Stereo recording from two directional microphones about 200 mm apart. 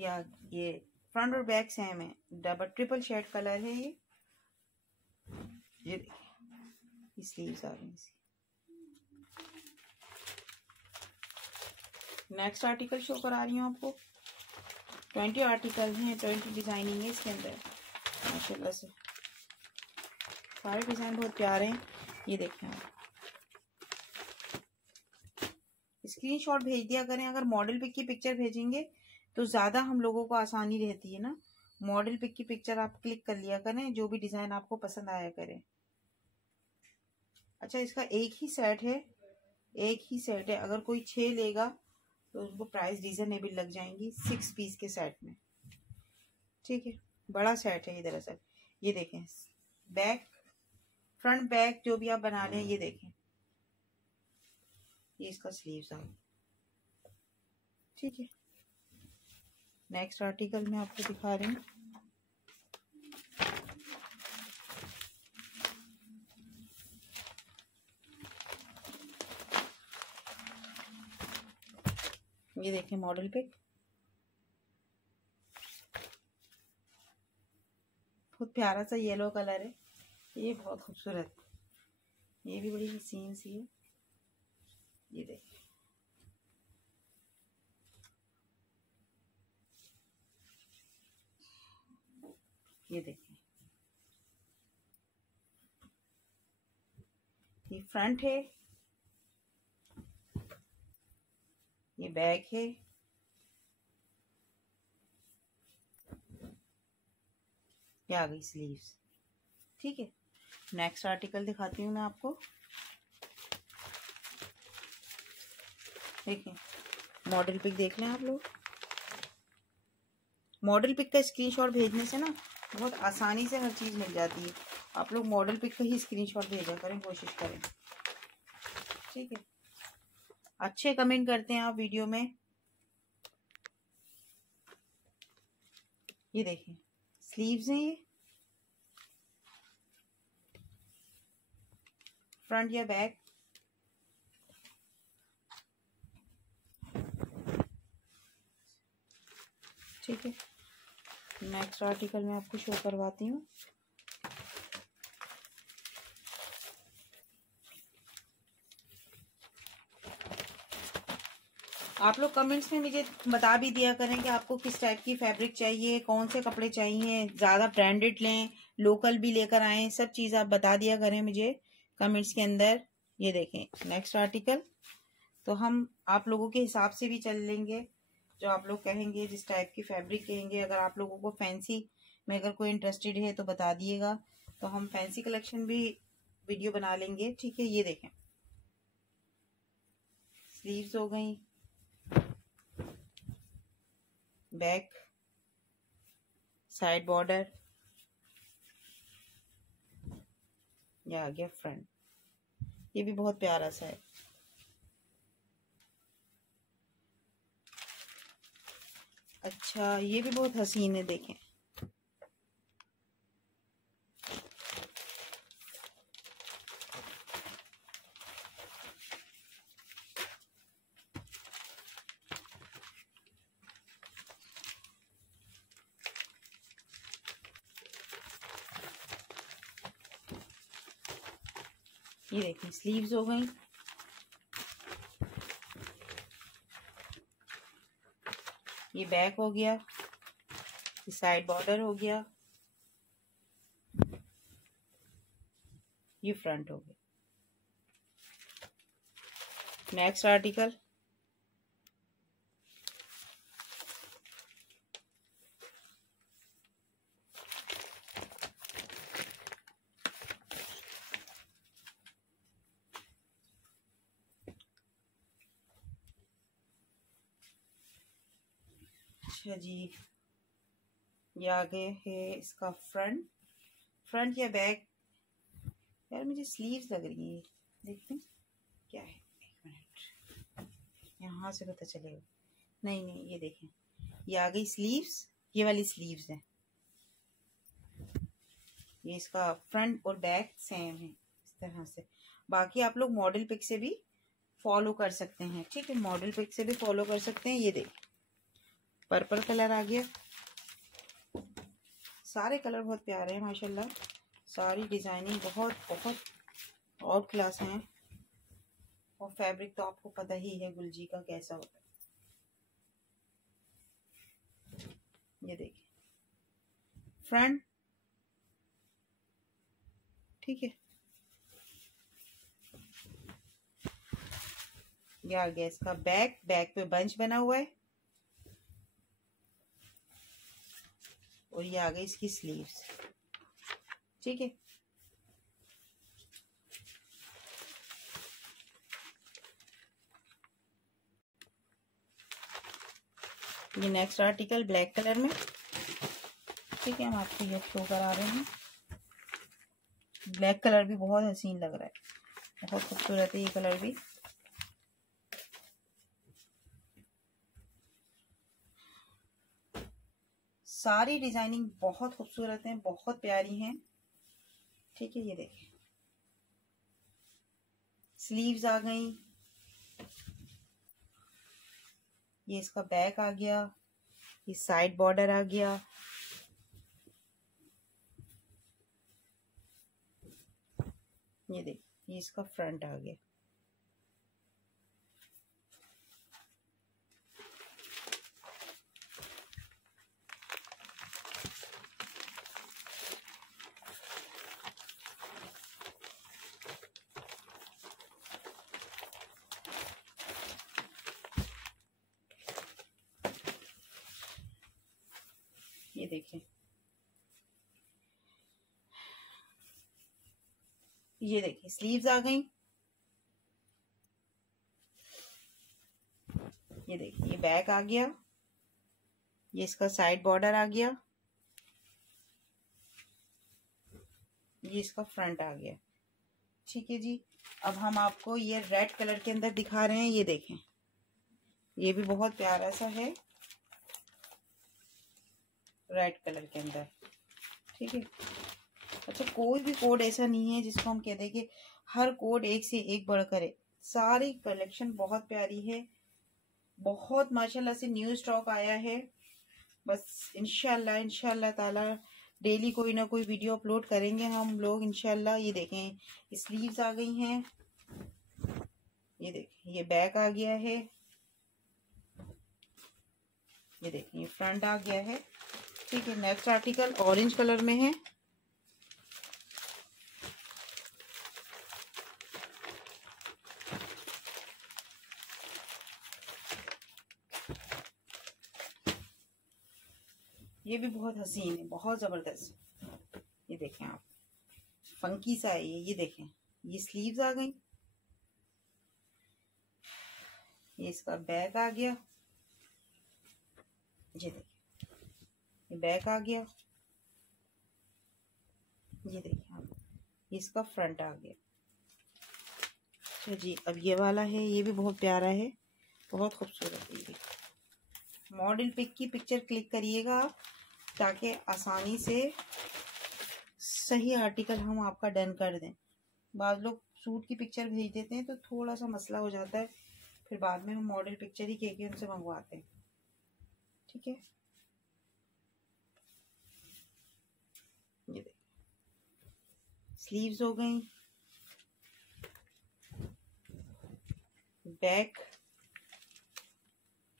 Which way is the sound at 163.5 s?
25° left (ahead or behind).